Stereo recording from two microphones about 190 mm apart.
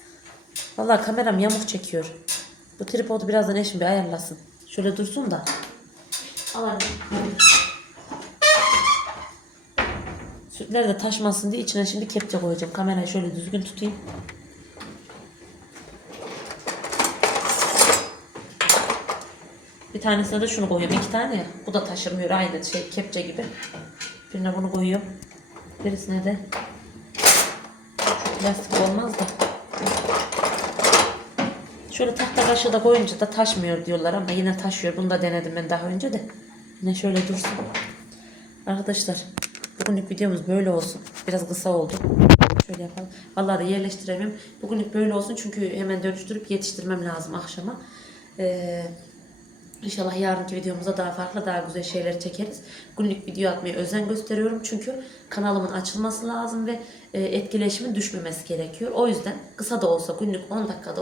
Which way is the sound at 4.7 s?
40° left (ahead or behind).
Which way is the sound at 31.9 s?
40° left (ahead or behind).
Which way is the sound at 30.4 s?
30° left (ahead or behind).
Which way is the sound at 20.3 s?
35° left (ahead or behind).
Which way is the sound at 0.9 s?
20° left (ahead or behind).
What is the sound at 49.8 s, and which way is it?
Speech, centre (ahead or behind).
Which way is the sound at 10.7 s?
35° left (ahead or behind).